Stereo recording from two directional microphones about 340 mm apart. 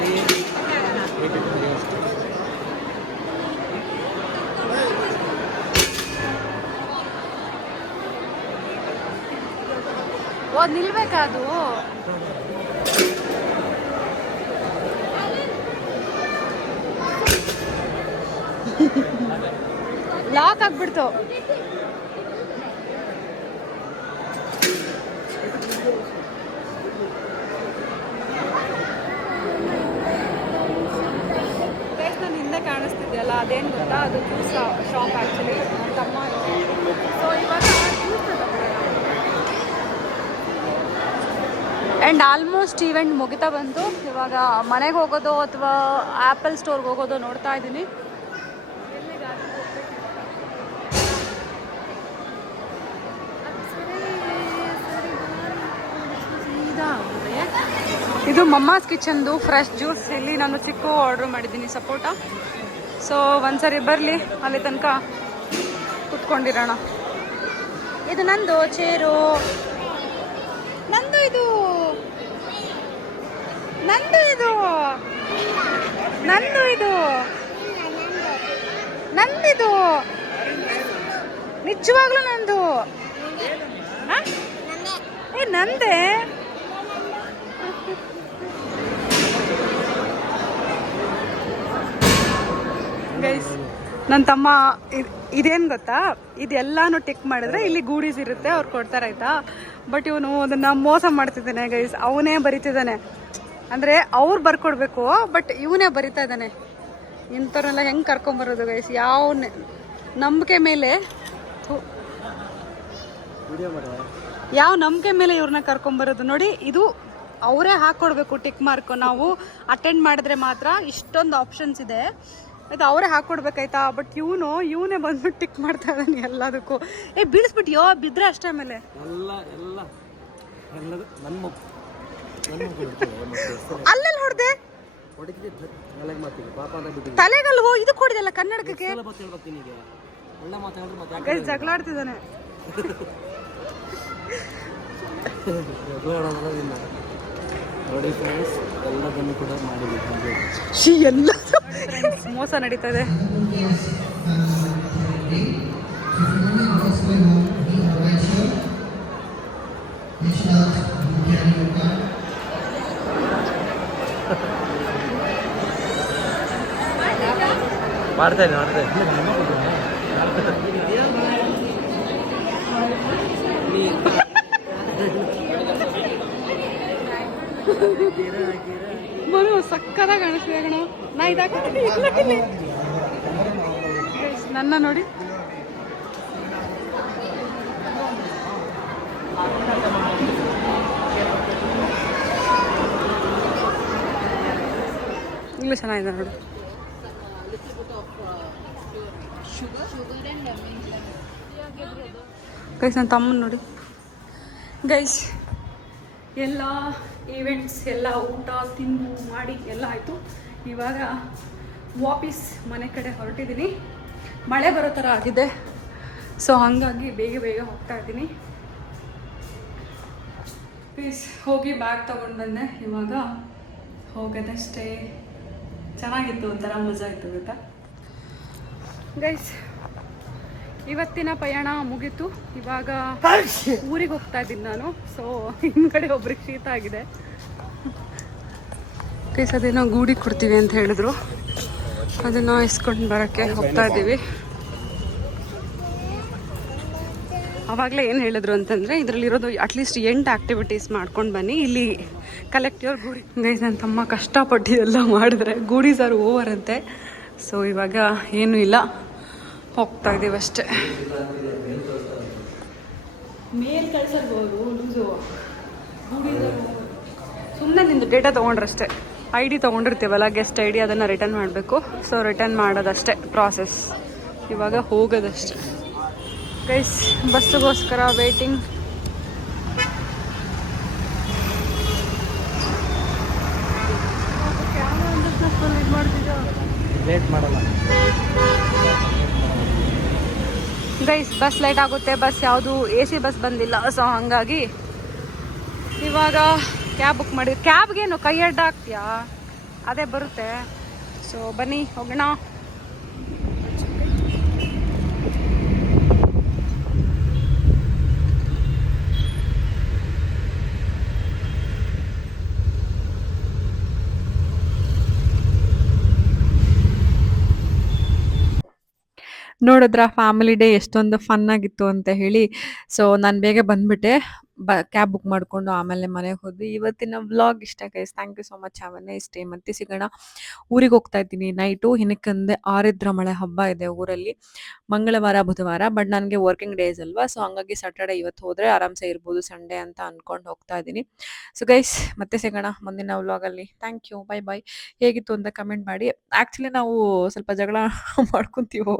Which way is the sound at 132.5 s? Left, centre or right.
Centre.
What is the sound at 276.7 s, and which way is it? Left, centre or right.
Speech, centre.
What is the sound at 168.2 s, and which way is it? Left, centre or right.
A woman's voice, centre.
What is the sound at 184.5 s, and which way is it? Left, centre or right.
A woman's voice, centre.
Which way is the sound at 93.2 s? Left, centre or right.
Centre.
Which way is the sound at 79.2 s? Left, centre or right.
Centre.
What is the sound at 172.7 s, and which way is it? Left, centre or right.
Chatter, centre.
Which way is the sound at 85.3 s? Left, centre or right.
Centre.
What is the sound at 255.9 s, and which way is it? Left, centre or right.
Speech, centre.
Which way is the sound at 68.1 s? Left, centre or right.
Centre.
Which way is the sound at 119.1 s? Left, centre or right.
Left.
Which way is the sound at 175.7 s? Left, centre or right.
Centre.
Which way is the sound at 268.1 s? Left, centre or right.
Centre.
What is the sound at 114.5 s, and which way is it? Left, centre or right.
Speech, centre.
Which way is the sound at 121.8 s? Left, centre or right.
Left.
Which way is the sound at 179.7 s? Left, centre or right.
Centre.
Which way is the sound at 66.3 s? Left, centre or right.
Centre.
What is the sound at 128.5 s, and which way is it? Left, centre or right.
Speech, centre.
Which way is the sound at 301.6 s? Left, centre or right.
Centre.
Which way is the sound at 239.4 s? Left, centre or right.
Centre.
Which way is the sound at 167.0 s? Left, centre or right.
Centre.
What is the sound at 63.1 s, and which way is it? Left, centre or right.
A woman's voice, centre.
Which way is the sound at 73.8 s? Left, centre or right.
Left.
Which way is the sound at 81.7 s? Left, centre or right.
Centre.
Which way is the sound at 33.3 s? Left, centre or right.
Centre.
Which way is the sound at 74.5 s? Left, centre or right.
Centre.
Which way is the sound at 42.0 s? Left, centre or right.
Centre.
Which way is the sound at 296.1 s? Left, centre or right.
Centre.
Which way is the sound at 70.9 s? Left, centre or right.
Left.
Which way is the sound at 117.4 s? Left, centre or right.
Left.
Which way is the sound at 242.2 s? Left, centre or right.
Centre.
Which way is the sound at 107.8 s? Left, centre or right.
Centre.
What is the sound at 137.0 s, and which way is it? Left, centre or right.
Speech, centre.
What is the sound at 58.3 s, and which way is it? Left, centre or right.
A woman's voice, centre.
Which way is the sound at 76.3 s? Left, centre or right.
Centre.